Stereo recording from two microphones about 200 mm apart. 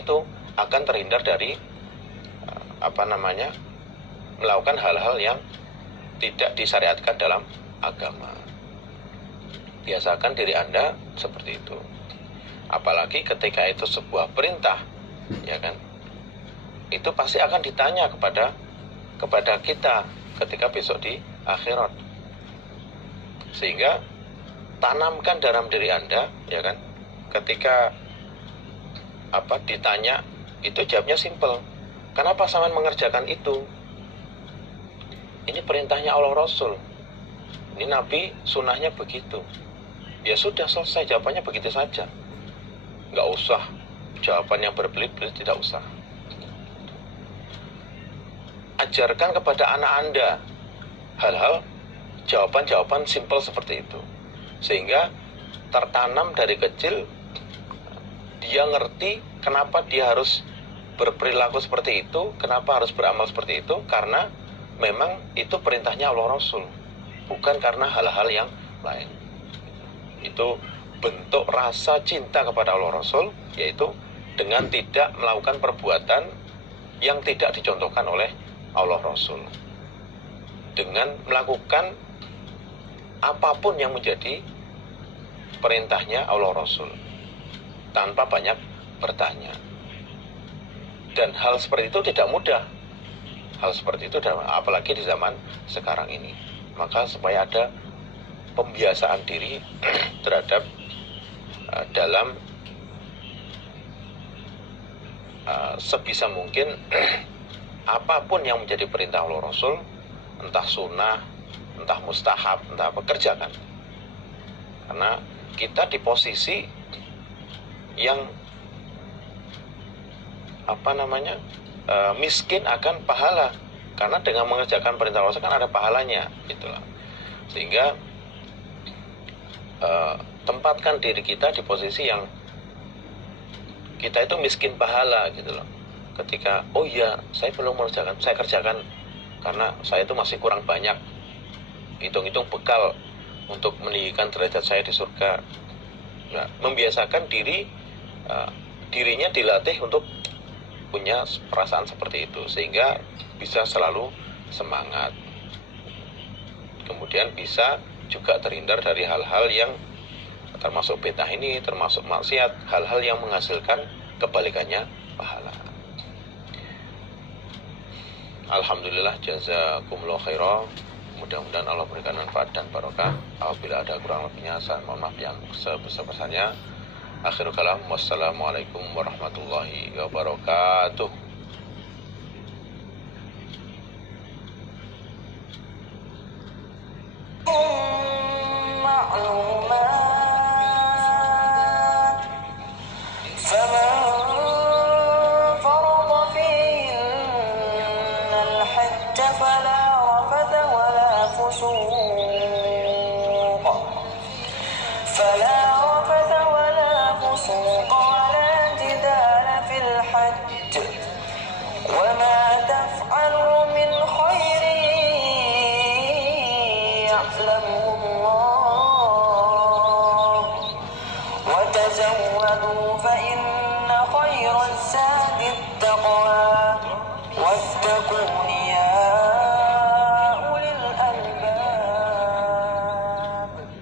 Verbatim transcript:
itu akan terhindar dari apa namanya melakukan hal-hal yang tidak disyariatkan dalam agama. Biasakan diri Anda seperti itu. Apalagi ketika itu sebuah perintah, ya kan? Itu pasti akan ditanya kepada kepada kita ketika besok di akhirat. Sehingga tanamkan dalam diri Anda, ya kan? Ketika apa ditanya, itu jawabnya simpel. Kenapa sampean mengerjakan itu? Ini perintahnya Allah Rasul. Ini Nabi sunnahnya begitu. Ya sudah, selesai, jawabannya begitu saja. Nggak usah jawaban yang berbelit-belit, tidak usah. Ajarkan kepada anak Anda hal-hal jawaban-jawaban simpel seperti itu, sehingga tertanam dari kecil, dia ngerti kenapa dia harus berperilaku seperti itu, kenapa harus beramal seperti itu, karena memang itu perintahnya Allah Rasul, bukan karena hal-hal yang lain. Itu bentuk rasa cinta kepada Allah Rasul, yaitu dengan tidak melakukan perbuatan yang tidak dicontohkan oleh Allah Rasul, dengan melakukan apapun yang menjadi perintahnya Allah Rasul tanpa banyak bertanya. Dan hal seperti itu tidak mudah. Hal seperti itu apalagi di zaman sekarang ini. Maka supaya ada pembiasaan diri terhadap uh, dalam uh, sebisa mungkin apapun yang menjadi perintah Allah Rasul, entah sunnah, entah mustahab, entah apa, kerjakan. Karena kita di posisi yang apa namanya uh, miskin akan pahala, karena dengan mengerjakan perintah Allah Rasul kan ada pahalanya, itulah. Sehingga Uh, tempatkan diri kita di posisi yang kita itu miskin pahala gitu loh. Ketika oh iya saya belum mengerjakan, saya kerjakan karena saya itu masih kurang banyak, hitung-hitung bekal untuk meninggikan derajat saya di surga. Nah, membiasakan diri uh, dirinya dilatih untuk punya perasaan seperti itu, sehingga bisa selalu semangat, kemudian bisa juga terhindar dari hal-hal yang termasuk bid'ah ini, termasuk maksiat, hal-hal yang menghasilkan kebalikannya pahala. Alhamdulillah, jazakumullah khairah. Mudah-mudahan Allah berikan manfaat dan barokah. Apabila ada kurang lebihnya, saya mohon maaf yang sebesar-besarnya. Akhirul kalam, wassalamualaikum warahmatullahi wabarakatuh.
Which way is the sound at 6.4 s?
30° right (ahead or behind).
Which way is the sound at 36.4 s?
30° right (ahead or behind).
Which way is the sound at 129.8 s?
50° right (ahead or behind).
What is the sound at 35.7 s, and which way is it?
A man's voice, 30° right (ahead or behind).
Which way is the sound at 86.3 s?
35° right (ahead or behind).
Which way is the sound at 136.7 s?
30° right (ahead or behind).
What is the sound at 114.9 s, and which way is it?
A man's voice, 40° right (ahead or behind).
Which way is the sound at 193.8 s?
30° right (ahead or behind).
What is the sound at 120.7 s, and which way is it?
A man's voice, 35° right (ahead or behind).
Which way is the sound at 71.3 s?
40° right (ahead or behind).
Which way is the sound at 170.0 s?
30° right (ahead or behind).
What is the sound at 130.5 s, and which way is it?
A man's voice, 30° right (ahead or behind).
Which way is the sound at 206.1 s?
40° right (ahead or behind).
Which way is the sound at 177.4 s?
35° right (ahead or behind).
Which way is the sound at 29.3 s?
35° right (ahead or behind).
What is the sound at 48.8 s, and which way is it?
A man's voice, 35° right (ahead or behind).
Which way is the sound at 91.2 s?
35° right (ahead or behind).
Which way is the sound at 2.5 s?
35° right (ahead or behind).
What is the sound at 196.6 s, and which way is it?
Music, 50° right (ahead or behind).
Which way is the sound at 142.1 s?
30° right (ahead or behind).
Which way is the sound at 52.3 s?
40° right (ahead or behind).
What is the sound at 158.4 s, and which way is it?
Speech, 35° right (ahead or behind).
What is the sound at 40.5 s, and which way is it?
A man's voice, 30° right (ahead or behind).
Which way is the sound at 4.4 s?
35° right (ahead or behind).